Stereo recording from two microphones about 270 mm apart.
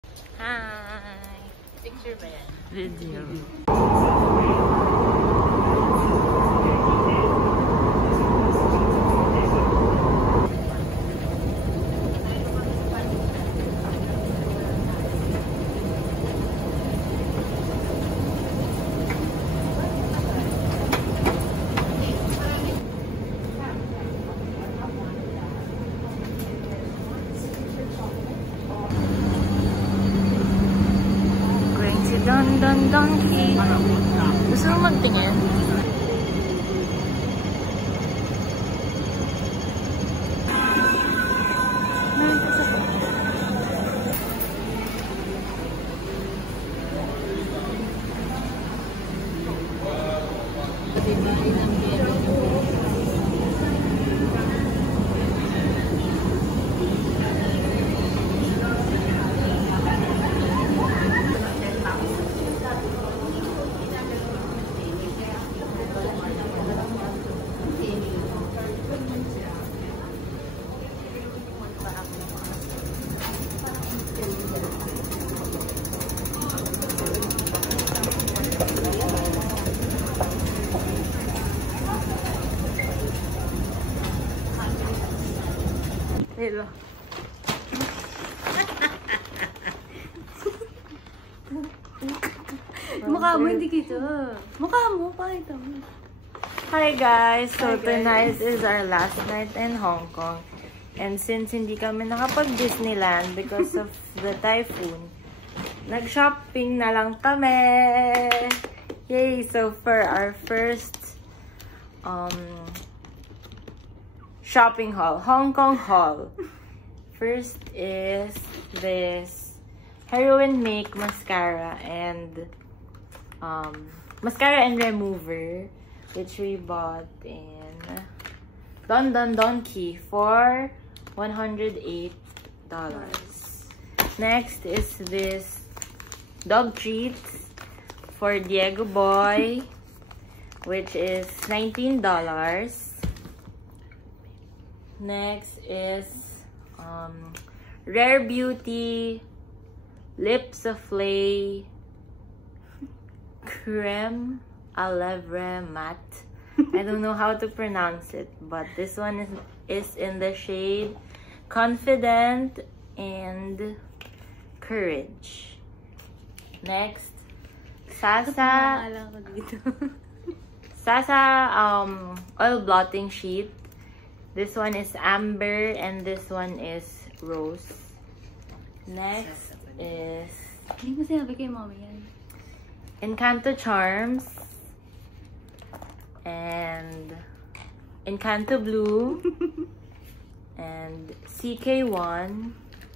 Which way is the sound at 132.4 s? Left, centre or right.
Centre.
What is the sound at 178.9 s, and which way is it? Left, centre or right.
A woman's voice, left.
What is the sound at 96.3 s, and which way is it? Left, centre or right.
Speech, centre.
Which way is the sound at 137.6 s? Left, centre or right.
Centre.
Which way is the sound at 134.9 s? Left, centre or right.
Centre.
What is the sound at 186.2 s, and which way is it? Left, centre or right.
A woman's voice, centre.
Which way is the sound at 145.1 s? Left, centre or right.
Centre.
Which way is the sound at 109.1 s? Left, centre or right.
Centre.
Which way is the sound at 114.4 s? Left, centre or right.
Centre.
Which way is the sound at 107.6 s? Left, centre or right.
Centre.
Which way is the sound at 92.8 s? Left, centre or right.
Centre.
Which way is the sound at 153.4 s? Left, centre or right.
Centre.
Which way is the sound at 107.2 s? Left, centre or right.
Centre.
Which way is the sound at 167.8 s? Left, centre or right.
Centre.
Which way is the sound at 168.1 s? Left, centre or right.
Centre.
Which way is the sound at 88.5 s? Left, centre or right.
Left.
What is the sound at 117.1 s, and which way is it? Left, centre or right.
A woman's voice, centre.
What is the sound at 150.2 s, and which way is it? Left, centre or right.
A woman's voice, centre.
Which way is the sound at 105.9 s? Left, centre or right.
Centre.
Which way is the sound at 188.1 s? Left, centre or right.
Centre.